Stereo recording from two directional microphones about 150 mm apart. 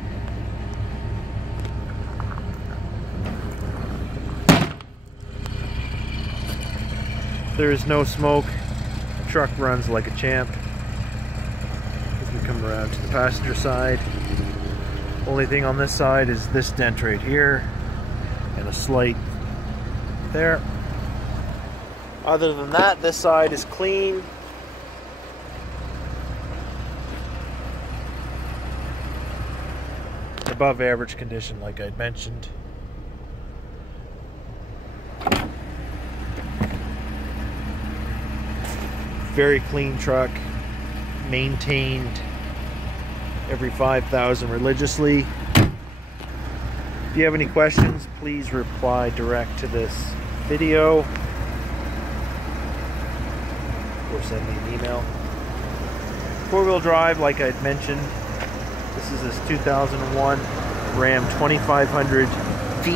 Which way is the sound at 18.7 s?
15° left (ahead or behind).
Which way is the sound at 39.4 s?
10° right (ahead or behind).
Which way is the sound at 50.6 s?
10° left (ahead or behind).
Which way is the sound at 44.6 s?
20° right (ahead or behind).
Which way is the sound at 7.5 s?
10° left (ahead or behind).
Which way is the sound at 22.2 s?
30° left (ahead or behind).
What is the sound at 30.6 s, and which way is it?
Speech, 10° right (ahead or behind).